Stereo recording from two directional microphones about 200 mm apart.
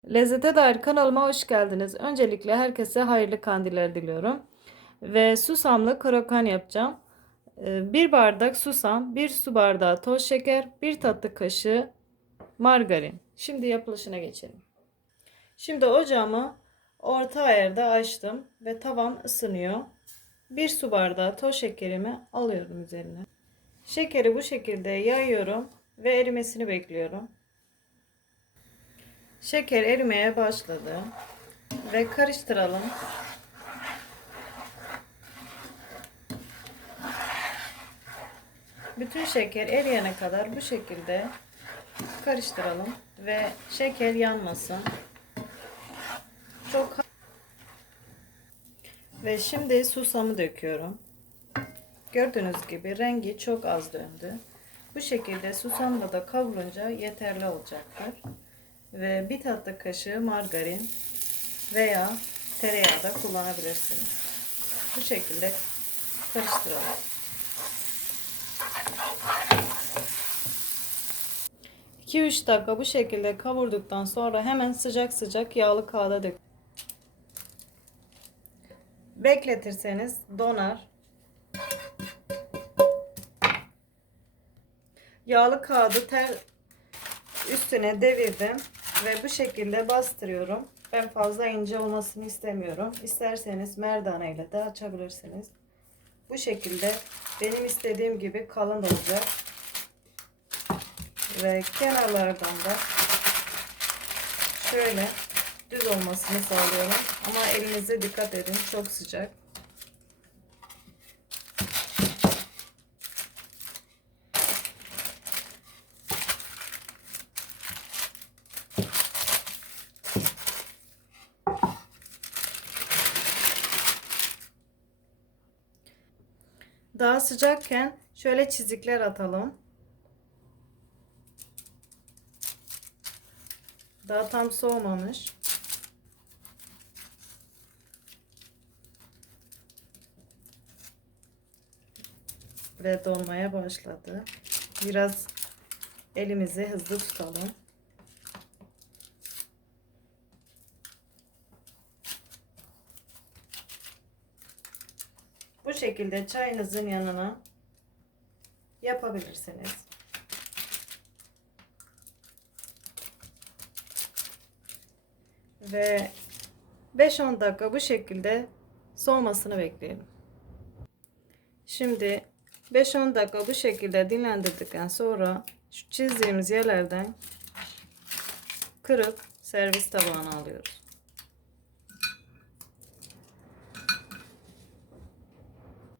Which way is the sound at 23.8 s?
30° left (ahead or behind).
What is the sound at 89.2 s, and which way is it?
A woman's voice, 45° right (ahead or behind).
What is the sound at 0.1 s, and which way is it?
Speech, 30° right (ahead or behind).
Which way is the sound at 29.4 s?
45° left (ahead or behind).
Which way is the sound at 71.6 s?
25° left (ahead or behind).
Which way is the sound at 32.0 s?
50° left (ahead or behind).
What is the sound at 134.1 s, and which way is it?
Speech, 55° right (ahead or behind).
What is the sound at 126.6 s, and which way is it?
Speech, 55° right (ahead or behind).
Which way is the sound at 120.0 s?
15° right (ahead or behind).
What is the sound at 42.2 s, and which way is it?
Speech, 50° left (ahead or behind).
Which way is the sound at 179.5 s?
55° right (ahead or behind).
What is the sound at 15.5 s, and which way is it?
Speech, 30° left (ahead or behind).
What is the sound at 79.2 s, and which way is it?
A woman's voice, 50° right (ahead or behind).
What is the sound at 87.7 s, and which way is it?
A woman's voice, 45° right (ahead or behind).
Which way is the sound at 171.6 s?
55° right (ahead or behind).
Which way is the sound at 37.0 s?
20° left (ahead or behind).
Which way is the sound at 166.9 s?
55° right (ahead or behind).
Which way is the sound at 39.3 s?
50° left (ahead or behind).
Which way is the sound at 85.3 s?
55° right (ahead or behind).